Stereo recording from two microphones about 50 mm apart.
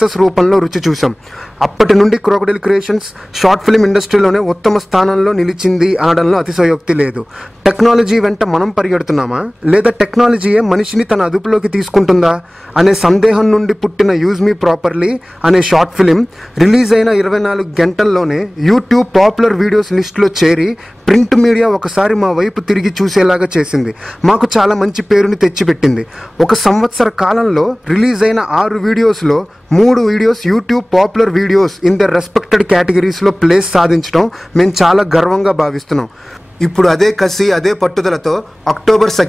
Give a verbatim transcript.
Success రూపంలో రుచి చూసాం. అప్పటి నుండి క్రొకడైల్ క్రియేషన్స్ షార్ట్ ఫిల్మ్ ఇండస్ట్రీలోనే ఉత్తమ స్థానంలో నిలిచింది అనడంలో అతిశయోక్తి లేదు. టెక్నాలజీ వెంట మనం పరిగెడుతున్నామా లేదా టెక్నాలజీయే మనిషిని తన అదుపులోకి తీసుకుంటుందా అనే సందేహం నుండి పుట్టిన యూజ్ మీ ప్రాపర్లీ అనే షార్ట్ ఫిలిం రిలీజ్ అయిన ఇరవై నాలుగు గంటల్లోనే యూట్యూబ్ పాపులర్ వీడియోస్ లిస్టులో చేరి ప్రింట్ మీడియా ఒకసారి మా వైపు తిరిగి చూసేలాగా చేసింది. మాకు చాలా మంచి పేరుని తెచ్చిపెట్టింది. ఒక సంవత్సర కాలంలో రిలీజ్ అయిన ఆరు వీడియోస్లో మూడు videos YouTube popular videos in the respected కేటగిరీస్లో place సాధించడం మేము చాలా గర్వంగా భావిస్తున్నాం. ఇప్పుడు అదే కసి అదే పట్టుదలతో అక్టోబర్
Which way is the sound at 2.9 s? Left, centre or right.
Centre.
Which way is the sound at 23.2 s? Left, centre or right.
Centre.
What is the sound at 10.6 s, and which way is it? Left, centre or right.
A man's voice, centre.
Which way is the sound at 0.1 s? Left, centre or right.
Centre.